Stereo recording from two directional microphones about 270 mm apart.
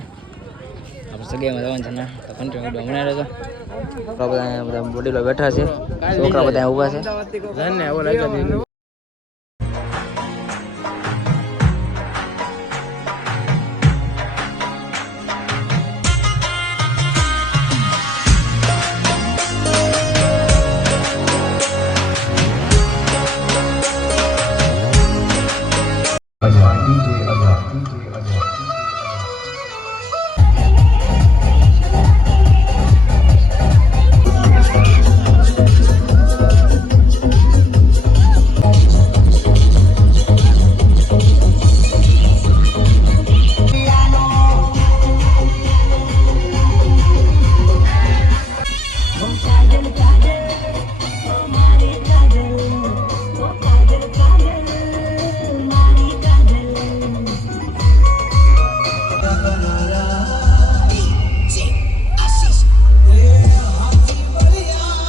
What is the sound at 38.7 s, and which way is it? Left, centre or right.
Music, left.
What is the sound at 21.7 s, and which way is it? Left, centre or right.
Music, centre.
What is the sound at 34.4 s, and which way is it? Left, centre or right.
Music, left.